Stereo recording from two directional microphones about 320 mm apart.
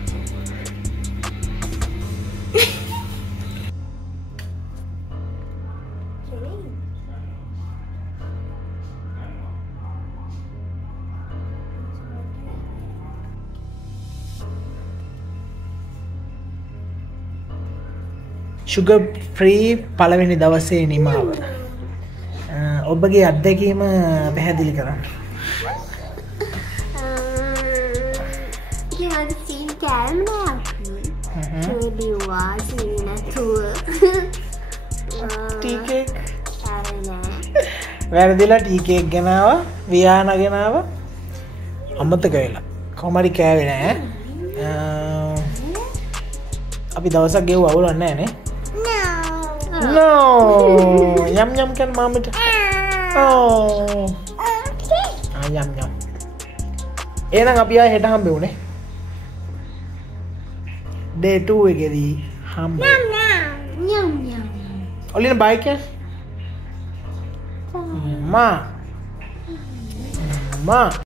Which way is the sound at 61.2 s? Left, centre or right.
Centre.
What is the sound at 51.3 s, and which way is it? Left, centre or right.
Cat, centre.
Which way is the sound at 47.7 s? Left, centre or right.
Centre.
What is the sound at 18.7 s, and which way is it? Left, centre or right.
Speech, centre.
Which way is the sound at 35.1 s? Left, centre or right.
Centre.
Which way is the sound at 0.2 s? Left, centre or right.
Centre.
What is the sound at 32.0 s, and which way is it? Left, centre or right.
Speech, centre.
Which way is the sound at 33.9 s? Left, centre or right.
Centre.